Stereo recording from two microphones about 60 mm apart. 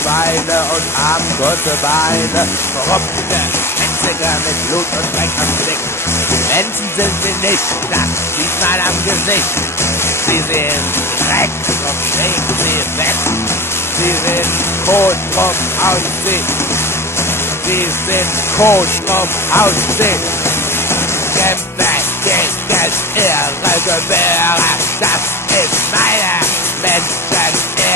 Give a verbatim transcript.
Beine und haben kurze Beine, korrupte, Schätziger mit Blut und Dreck am Blick. Menschen sind sie nicht, das sieht man am Gesicht. Sie sehen Dreck, drum legen sie weg. Sie sind Kot, drum hauen sie. Sie sind Kot, drum hauen sie. Kämpfen gegen ihre Gewehre, das ist meine Menschen.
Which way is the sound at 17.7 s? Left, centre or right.
Left.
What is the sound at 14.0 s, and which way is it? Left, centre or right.
Music, left.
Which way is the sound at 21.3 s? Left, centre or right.
Left.